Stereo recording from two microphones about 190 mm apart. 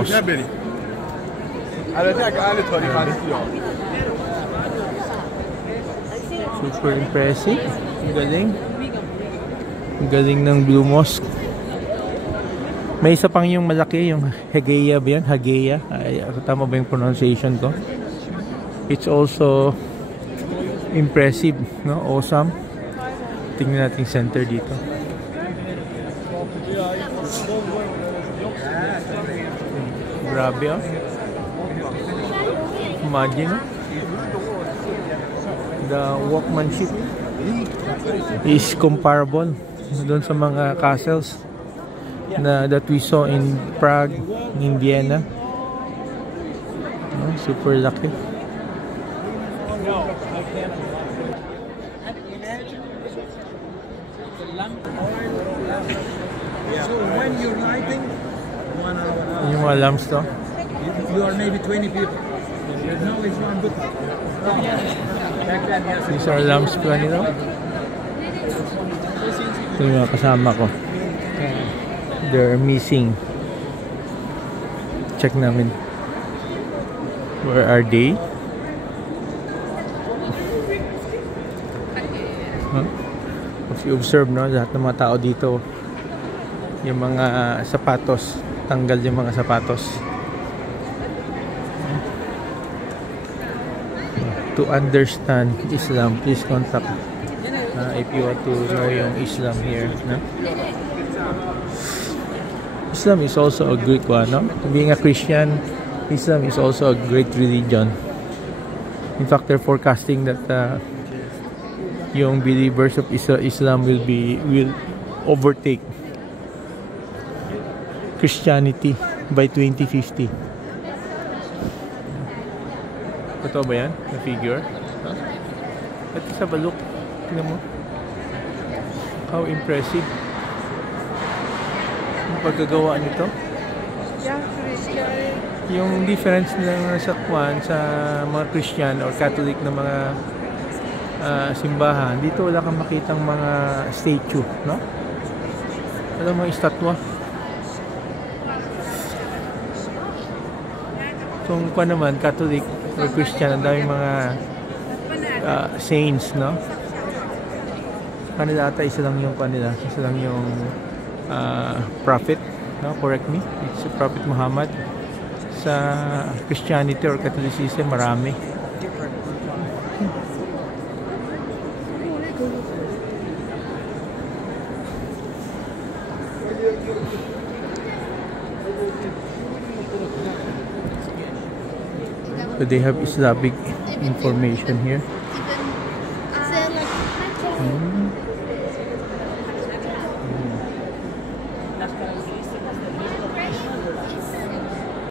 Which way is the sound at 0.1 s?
60° left (ahead or behind).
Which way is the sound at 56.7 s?
65° right (ahead or behind).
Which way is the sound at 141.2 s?
5° right (ahead or behind).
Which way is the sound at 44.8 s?
25° right (ahead or behind).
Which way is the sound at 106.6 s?
Centre (ahead or behind).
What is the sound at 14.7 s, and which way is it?
Speech, 25° right (ahead or behind).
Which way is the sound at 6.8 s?
20° right (ahead or behind).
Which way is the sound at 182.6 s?
Centre (ahead or behind).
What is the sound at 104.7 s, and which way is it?
A man's voice, 15° right (ahead or behind).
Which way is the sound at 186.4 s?
60° left (ahead or behind).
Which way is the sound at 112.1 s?
5° right (ahead or behind).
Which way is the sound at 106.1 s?
15° left (ahead or behind).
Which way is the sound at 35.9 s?
15° right (ahead or behind).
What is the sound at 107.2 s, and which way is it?
A man's voice, 15° right (ahead or behind).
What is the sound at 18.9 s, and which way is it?
Speech, 10° left (ahead or behind).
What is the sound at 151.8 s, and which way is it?
Speech, 5° right (ahead or behind).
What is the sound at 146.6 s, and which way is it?
Speech, centre (ahead or behind).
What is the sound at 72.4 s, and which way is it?
Speech, 15° left (ahead or behind).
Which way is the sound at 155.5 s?
5° right (ahead or behind).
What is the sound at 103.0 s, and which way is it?
Speech, 15° right (ahead or behind).